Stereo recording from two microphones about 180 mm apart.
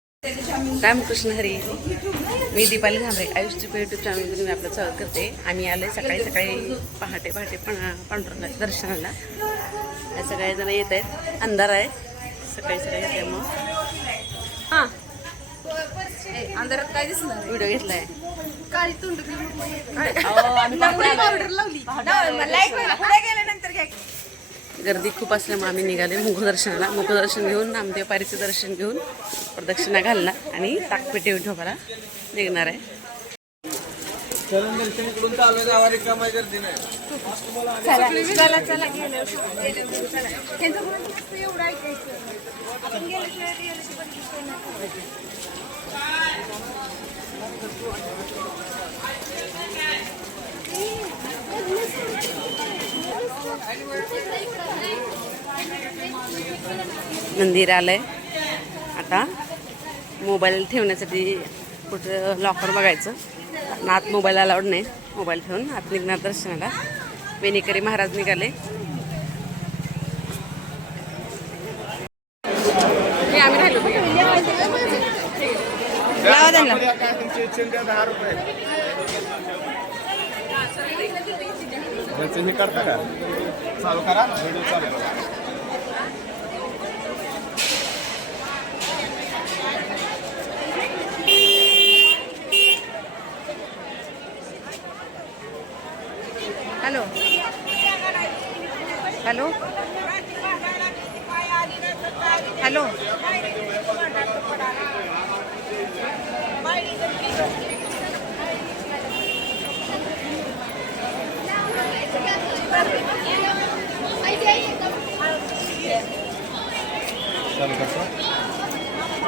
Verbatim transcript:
रामकृष्ण हरी. मी दीपाली घाबरे, आयुष दीप YouTube चॅनलमधून मी आपलं स्वागत करते. आम्ही आलो आहे सकाळी सकाळी पहाटे पहाटे पण पांडुरंगाच्या दर्शनाला. या सगळे जण येत आहेत. अंधार आहे सकाळी सकाळी त्यामुळं. हां अंधारात काय दिसलं? व्हिडिओ घेतला आहे. काळी तोंड गर्दी खूप असल्यामुळे आम्ही निघाले मुखदर्शनाला. मुखदर्शन घेऊन नामदेव पारीचं दर्शन घेऊन प्रदक्षिणा घालणार आणि ताकपेटी विठोबाला निघणार आहे. मंदिर आलंय. आता मोबाईल ठेवण्यासाठी कुठं लॉकर बघायचं. आत मोबाईल अलाउड नाही. मोबाईल ठेवून आत निघणार दर्शनाला. वेणीकरी महाराज निघाले. आम्ही राहिलो हे करता का चालू करा व्हिडिओ चालू करा. हॅलो हॅलो हॅलो चालू करतो.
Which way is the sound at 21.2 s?
20° left (ahead or behind).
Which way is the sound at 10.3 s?
5° left (ahead or behind).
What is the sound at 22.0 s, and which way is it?
A woman's voice, centre (ahead or behind).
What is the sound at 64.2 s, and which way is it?
Speech, 15° left (ahead or behind).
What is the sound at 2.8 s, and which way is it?
A woman's voice, 5° left (ahead or behind).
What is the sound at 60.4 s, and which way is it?
Speech, 15° left (ahead or behind).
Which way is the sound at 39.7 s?
55° left (ahead or behind).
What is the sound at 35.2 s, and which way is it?
A man's voice, 55° right (ahead or behind).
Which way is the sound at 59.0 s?
10° left (ahead or behind).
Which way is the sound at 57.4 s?
10° left (ahead or behind).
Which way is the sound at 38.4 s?
30° left (ahead or behind).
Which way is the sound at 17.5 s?
15° right (ahead or behind).